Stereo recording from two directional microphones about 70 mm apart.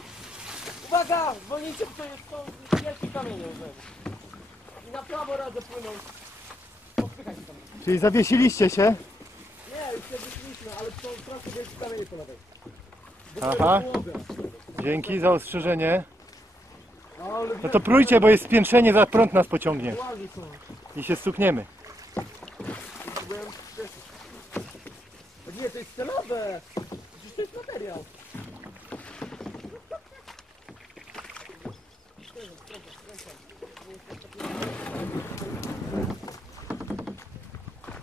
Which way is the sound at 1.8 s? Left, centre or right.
Centre.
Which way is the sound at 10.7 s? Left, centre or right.
Left.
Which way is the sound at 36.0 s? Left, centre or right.
Left.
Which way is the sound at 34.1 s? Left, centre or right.
Centre.